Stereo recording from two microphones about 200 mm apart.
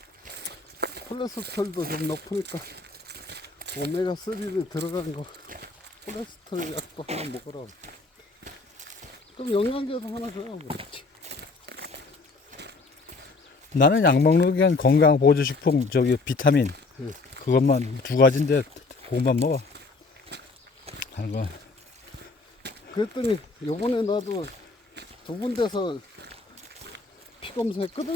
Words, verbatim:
콜레스테롤도 좀 높으니까 오메가 쓰리를 들어간 거 콜레스테롤 약도 하나 먹으라고. 그럼 영양제도 하나 줘야 그렇지. 나는 약 먹는 게 건강 보조식품 저기 비타민 응. 그것만 두 가지인데 그것만 먹어 하는 거. 그랬더니 요번에 나도 두 군데서 피 검사했거든.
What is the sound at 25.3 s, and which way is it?
Speech, 20° left (ahead or behind).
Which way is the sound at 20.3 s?
55° right (ahead or behind).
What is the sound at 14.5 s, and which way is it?
Speech, 75° left (ahead or behind).